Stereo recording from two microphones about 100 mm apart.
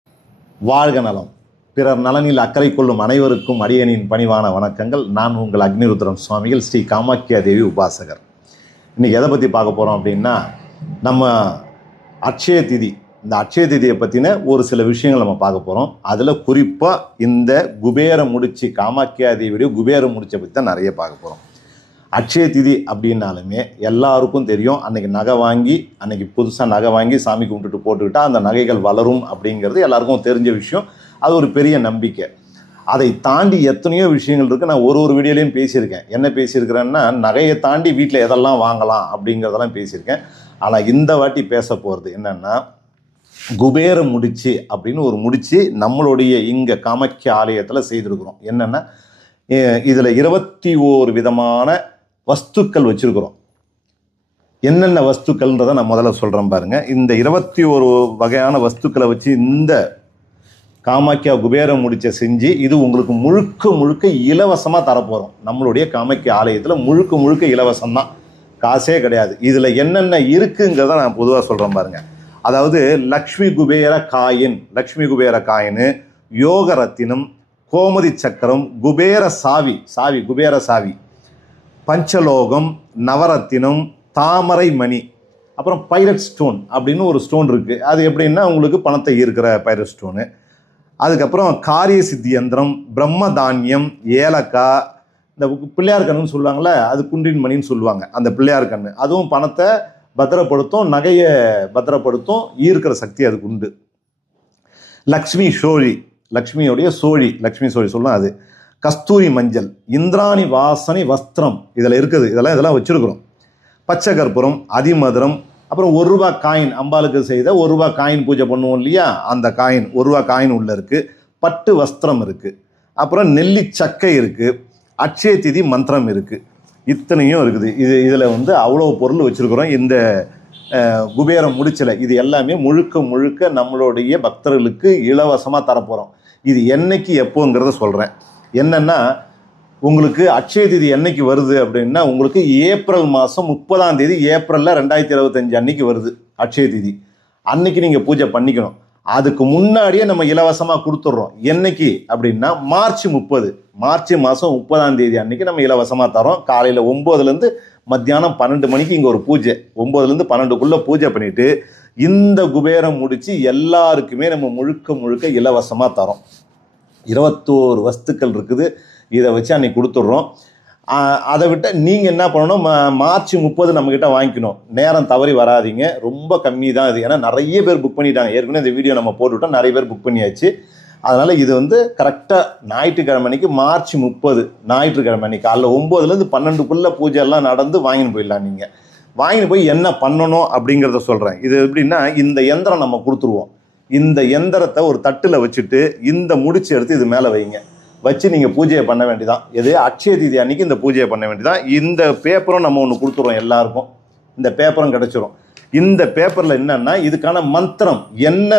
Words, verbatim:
வாழ்க நலம். பிறர் நலனில் அக்கறை கொள்ளும் அனைவருக்கும் அடியனின் பணிவான வணக்கங்கள். நான் உங்கள் அக்னிருத்ரம் சுவாமிகள், ஸ்ரீ காமாக்கியா தேவி உபாசகர். இன்றைக்கி எதை பற்றி பார்க்க போகிறோம் அப்படின்னா, நம்ம அட்சய திதி, இந்த அட்சய திதியை பற்றின ஒரு சில விஷயங்கள் நம்ம பார்க்க போகிறோம். அதில் குறிப்பாக இந்த குபேர முடிச்சு, காமாக்கியா தேவியுடைய குபேர முடிச்சை பற்றி தான் நிறைய பார்க்க போகிறோம். அட்சய திதி அப்படின்னாலுமே எல்லாருக்கும் தெரியும், அன்றைக்கி நகை வாங்கி அன்றைக்கி புதுசாக நகை வாங்கி சாமி கும்பிட்டுட்டு போட்டுக்கிட்டால் அந்த நகைகள் வளரும் அப்படிங்கிறது எல்லாருக்கும் தெரிஞ்ச விஷயம். அது ஒரு பெரிய நம்பிக்கை. அதை தாண்டி எத்தனையோ விஷயங்கள் இருக்குது. நான் ஒரு ஒரு வீடியோலையும் பேசியிருக்கேன். என்ன பேசியிருக்கிறேன்னா, நகையை தாண்டி வீட்டில் எதெல்லாம் வாங்கலாம் அப்படிங்கிறதெல்லாம் பேசியிருக்கேன். ஆனால் இந்த வாட்டி பேச போகிறது என்னென்னா, குபேர முடிச்சு அப்படின்னு ஒரு முடிச்சு நம்மளுடைய இங்கே காமாக்கியா ஆலயத்தில் செய்திருக்கிறோம். என்னென்னா, இதில் இருபத்தி ஓரு விதமான வஸ்துக்கள் வச்சுருக்கிறோம். என்னென்ன வஸ்துக்கள்ன்றதை நான் முதல்ல சொல்கிறேன் பாருங்கள். இந்த இருபத்தி ஒரு வகையான வஸ்துக்களை வச்சு இந்த காமாக்கியா குபேர முடிச்சை செஞ்சு இது உங்களுக்கு முழுக்க முழுக்க இலவசமாக தரப்போகிறோம். நம்மளுடைய காமாக்கியா ஆலயத்தில் முழுக்க முழுக்க இலவசம்தான், காசே கிடையாது. இதில் என்னென்ன இருக்குங்கிறத நான் பொதுவாக சொல்கிறேன் பாருங்கள். அதாவது லக்ஷ்மி குபேர காயின், லக்ஷ்மி குபேர காயின், யோக ரத்தினம், கோமதி சக்கரம், குபேர சாவி, சாவி குபேர சாவி, பஞ்சலோகம், நவரத்தினம், தாமரை மணி, அப்புறம் பைரட் ஸ்டோன் அப்படின்னு ஒரு ஸ்டோன் இருக்குது. அது எப்படின்னா உங்களுக்கு பணத்தை ஈர்க்கிற பைரட் ஸ்டோனு. அதுக்கப்புறம் காரிய சித்தி யந்திரம், பிரம்மதானியம், ஏலக்காய், இந்த பிள்ளையார் கண்ணுன்னு சொல்லுவாங்களே, அது குன்றின் மணின்னு சொல்லுவாங்க. அந்த பிள்ளையார் கண்ணு அதுவும் பணத்தை பத்திரப்படுத்தும், நகையை பத்திரப்படுத்தும், ஈர்க்கிற சக்தி அதுக்கு உண்டு. லக்ஷ்மி சோழி, லக்ஷ்மியோடைய சோழி, லக்ஷ்மி சோழி சொல்லலாம். அது கஸ்தூரி மஞ்சள், இந்திராணி வாசனை வஸ்திரம் இதில் இருக்குது. இதெல்லாம் இதெல்லாம் வச்சுருக்குறோம். பச்சை கற்பூரம், அதிமதுரம், அப்புறம் ஒரு ரூபா காயின், அம்பாளுக்கு செய்த ஒரு ரூபா காயின் பூஜை பண்ணுவோம் இல்லையா, அந்த காயின் ஒரு ரூபா காயின் உள்ளே இருக்குது. பட்டு வஸ்திரம் இருக்குது. அப்புறம் நெல்லி சக்கை இருக்குது. அட்சய திதி மந்திரம் இருக்குது. இத்தனையும் இருக்குது. இது இதில் வந்து அவ்வளோ பொருள் வச்சுருக்குறோம் இந்த குபேரம் முடிச்சலை. இது எல்லாமே முழுக்க முழுக்க நம்மளுடைய பக்தர்களுக்கு இலவசமாக தரப்போகிறோம். இது என்னைக்கு எப்போங்கிறத சொல்கிறேன். என்னென்னா, உங்களுக்கு அட்சய திதி என்னைக்கு வருது அப்படின்னா, உங்களுக்கு ஏப்ரல் மாதம் முப்பதாம் தேதி ஏப்ரலில் ரெண்டாயிரத்தி இருபத்தஞ்சு அன்னைக்கு வருது அட்சய திதி. அன்னைக்கு நீங்கள் பூஜை பண்ணிக்கணும். அதுக்கு முன்னாடியே நம்ம இலவசமாக கொடுத்துட்றோம். என்னைக்கு அப்படின்னா, மார்ச் முப்பது, மார்ச் மாதம் முப்பதாம் தேதி அன்னைக்கு நம்ம இலவசமாக தரோம். காலையில் ஒம்போதுலேருந்து மத்தியானம் பன்னெண்டு மணிக்கு இங்கே ஒரு பூஜை, ஒம்போதுலேருந்து பன்னெண்டுக்குள்ளே பூஜை பண்ணிவிட்டு இந்த குபேரம் முடித்து எல்லாருக்குமே நம்ம முழுக்க முழுக்க இலவசமாக தரோம். இருபத்தோரு வஸ்துக்கள் இருக்குது. இதை வச்சு அன்றைக்கி கொடுத்துட்றோம். அதை விட்டு நீங்கள் என்ன பண்ணணும், மார்ச் முப்பது நம்மக்கிட்ட வாங்கிக்கணும். நேரம் தவறி வராதிங்க, ரொம்ப கம்மி தான் இது. ஏன்னா நிறைய பேர் புக் பண்ணிட்டாங்க. ஏற்கனவே இந்த வீடியோ நம்ம போட்டுவிட்டோம், நிறைய பேர் புக் பண்ணியாச்சு. அதனால் இது வந்து கரெக்டாக ஞாயிற்றுக்கிழமை அன்னைக்கு, மார்ச் முப்பது ஞாயிற்றுக்கிழமை அன்னைக்கு காலைல ஒம்போதுலேருந்து பன்னெண்டுக்குள்ளே பூஜை எல்லாம் நடந்து வாங்கின்னு போயிடலாம். நீங்கள் வாங்கின்னு போய் என்ன பண்ணணும் அப்படிங்கிறத சொல்கிறேன். இது எப்படின்னா, இந்த யந்திரம் நம்ம கொடுத்துருவோம். இந்த யந்திரத்தை ஒரு தட்டில் வச்சுட்டு இந்த முடிச்சு எடுத்து இது மேலே வைங்க. வச்சு நீங்கள் பூஜையை பண்ண வேண்டியதான். எது அட்சய தீதி அன்றைக்கி இந்த பூஜையை பண்ண வேண்டியதான். இந்த பேப்பரும் நம்ம ஒன்று கொடுத்துருவோம் எல்லாருக்கும். இந்த பேப்பரும் கிடச்சிரும். இந்த பேப்பரில் என்னென்னா, இதுக்கான மந்திரம் என்ன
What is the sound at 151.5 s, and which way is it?
Speech, 30° left (ahead or behind).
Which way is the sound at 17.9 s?
55° left (ahead or behind).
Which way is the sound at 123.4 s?
45° left (ahead or behind).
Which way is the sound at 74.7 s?
30° left (ahead or behind).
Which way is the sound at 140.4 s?
45° left (ahead or behind).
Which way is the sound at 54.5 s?
40° left (ahead or behind).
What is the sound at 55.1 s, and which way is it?
Speech, 50° left (ahead or behind).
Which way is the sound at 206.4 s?
35° left (ahead or behind).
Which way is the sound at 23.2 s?
45° left (ahead or behind).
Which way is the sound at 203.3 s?
40° left (ahead or behind).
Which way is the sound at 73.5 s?
45° left (ahead or behind).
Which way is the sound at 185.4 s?
40° left (ahead or behind).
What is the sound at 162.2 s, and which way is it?
A man's voice, 45° left (ahead or behind).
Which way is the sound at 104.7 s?
30° left (ahead or behind).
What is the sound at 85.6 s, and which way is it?
Speech, 45° left (ahead or behind).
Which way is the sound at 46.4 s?
55° left (ahead or behind).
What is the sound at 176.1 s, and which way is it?
A man's voice, 50° left (ahead or behind).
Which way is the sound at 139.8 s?
40° left (ahead or behind).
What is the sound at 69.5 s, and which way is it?
Speech, 40° left (ahead or behind).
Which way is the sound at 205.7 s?
20° left (ahead or behind).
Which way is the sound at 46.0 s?
60° left (ahead or behind).